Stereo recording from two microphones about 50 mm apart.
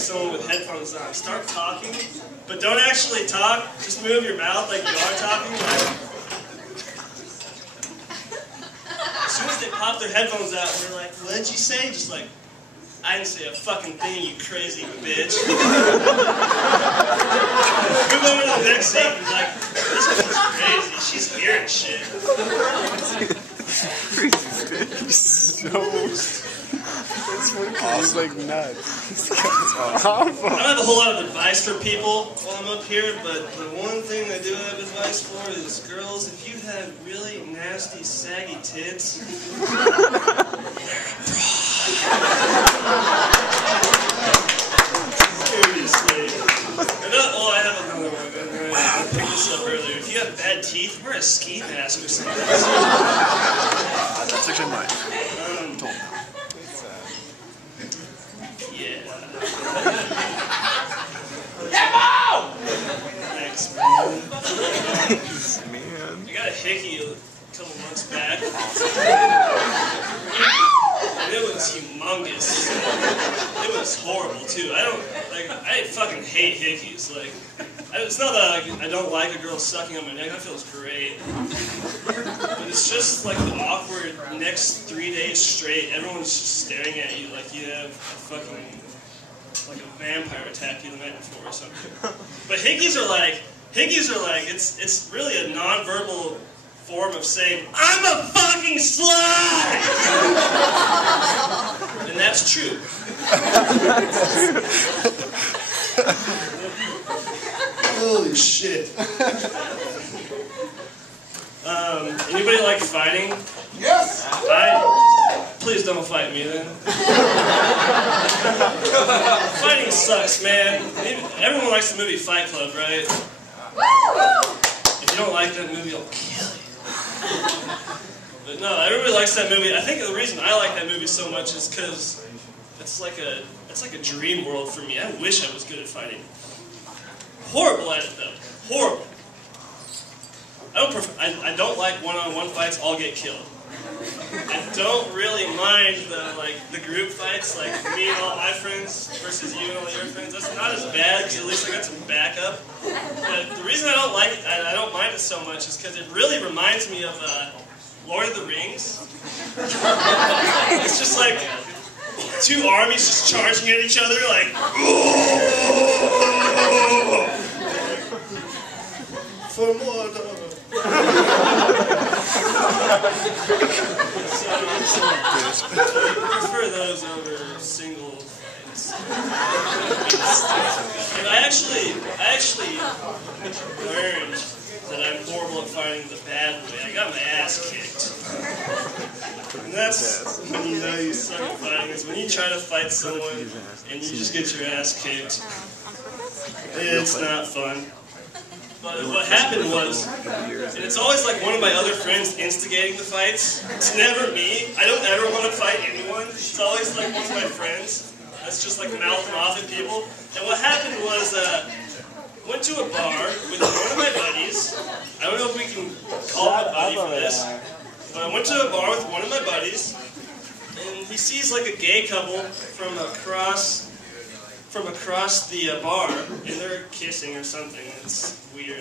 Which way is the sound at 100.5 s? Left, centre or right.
Centre.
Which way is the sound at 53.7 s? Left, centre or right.
Centre.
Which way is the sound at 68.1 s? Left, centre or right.
Centre.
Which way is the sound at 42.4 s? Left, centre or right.
Left.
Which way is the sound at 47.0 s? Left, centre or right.
Centre.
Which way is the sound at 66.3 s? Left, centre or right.
Centre.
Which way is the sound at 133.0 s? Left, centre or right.
Centre.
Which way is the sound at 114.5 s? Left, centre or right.
Left.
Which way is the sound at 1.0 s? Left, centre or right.
Left.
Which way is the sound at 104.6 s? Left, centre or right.
Right.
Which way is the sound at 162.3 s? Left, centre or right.
Left.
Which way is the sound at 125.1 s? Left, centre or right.
Centre.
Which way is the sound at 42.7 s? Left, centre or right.
Left.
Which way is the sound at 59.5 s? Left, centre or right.
Left.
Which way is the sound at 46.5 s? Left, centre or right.
Left.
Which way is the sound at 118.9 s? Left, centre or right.
Left.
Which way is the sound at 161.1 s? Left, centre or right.
Centre.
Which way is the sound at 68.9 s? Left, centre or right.
Centre.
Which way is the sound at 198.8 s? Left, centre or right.
Centre.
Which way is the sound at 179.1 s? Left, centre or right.
Left.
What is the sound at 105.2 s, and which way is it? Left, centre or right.
Chuckle, right.